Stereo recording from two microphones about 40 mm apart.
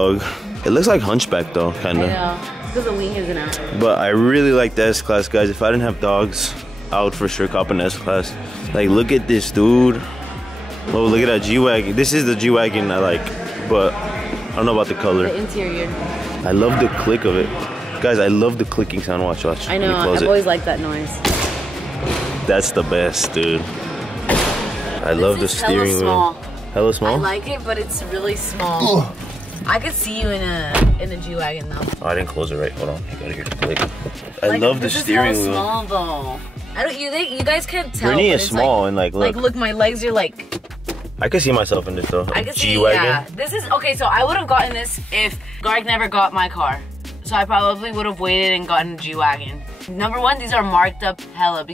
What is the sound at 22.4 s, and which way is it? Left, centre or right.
Speech, centre.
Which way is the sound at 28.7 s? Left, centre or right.
Left.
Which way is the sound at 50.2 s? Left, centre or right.
Left.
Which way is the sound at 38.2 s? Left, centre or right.
Centre.